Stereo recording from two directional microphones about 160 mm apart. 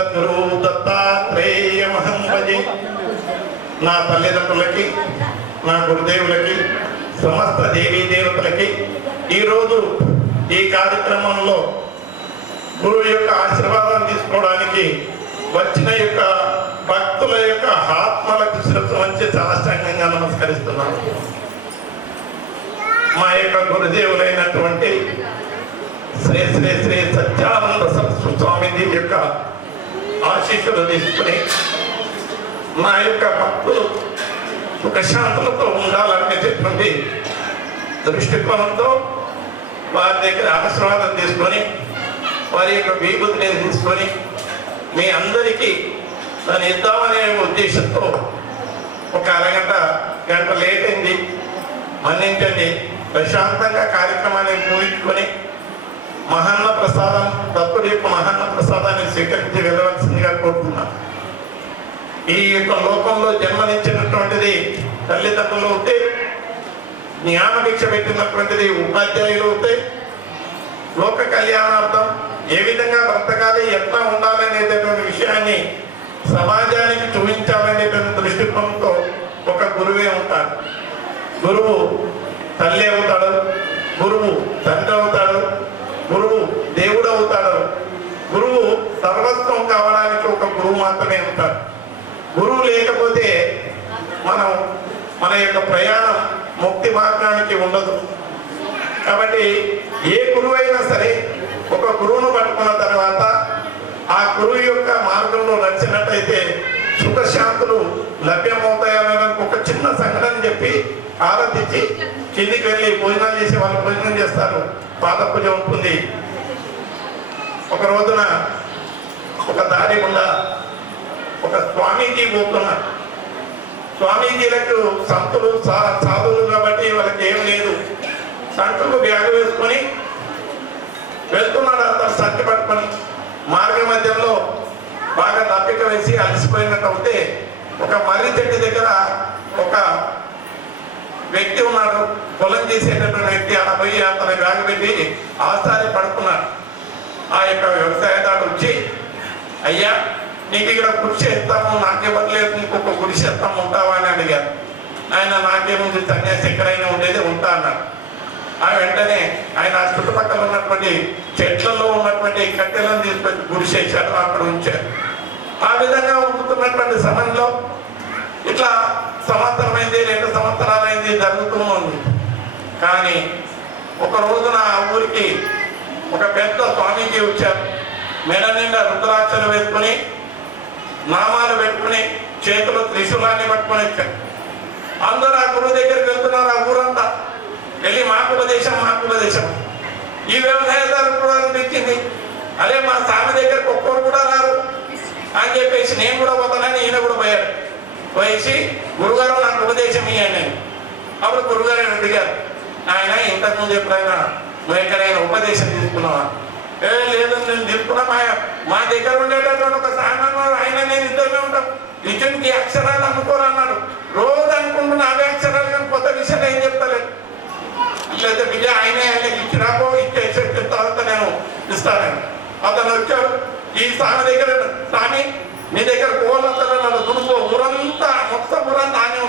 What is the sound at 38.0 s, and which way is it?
A man's voice, 10° right (ahead or behind).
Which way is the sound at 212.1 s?
10° right (ahead or behind).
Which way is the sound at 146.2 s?
10° right (ahead or behind).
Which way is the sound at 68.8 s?
10° right (ahead or behind).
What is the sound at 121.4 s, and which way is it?
A man's voice, 25° right (ahead or behind).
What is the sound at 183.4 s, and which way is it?
A man's voice, 10° right (ahead or behind).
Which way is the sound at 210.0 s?
10° right (ahead or behind).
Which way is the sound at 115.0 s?
10° right (ahead or behind).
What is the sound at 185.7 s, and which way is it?
A man's voice, 10° right (ahead or behind).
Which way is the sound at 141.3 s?
10° right (ahead or behind).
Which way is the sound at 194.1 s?
5° right (ahead or behind).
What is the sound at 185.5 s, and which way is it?
Speech, 20° right (ahead or behind).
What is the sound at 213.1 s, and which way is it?
A man's voice, 25° right (ahead or behind).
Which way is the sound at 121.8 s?
10° right (ahead or behind).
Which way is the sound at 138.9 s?
25° right (ahead or behind).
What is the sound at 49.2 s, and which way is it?
Music, 10° right (ahead or behind).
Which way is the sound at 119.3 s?
10° right (ahead or behind).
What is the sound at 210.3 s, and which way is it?
A man's voice, 20° right (ahead or behind).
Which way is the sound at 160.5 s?
20° right (ahead or behind).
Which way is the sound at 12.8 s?
10° right (ahead or behind).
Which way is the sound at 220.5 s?
10° right (ahead or behind).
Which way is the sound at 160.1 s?
25° right (ahead or behind).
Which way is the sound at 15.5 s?
10° right (ahead or behind).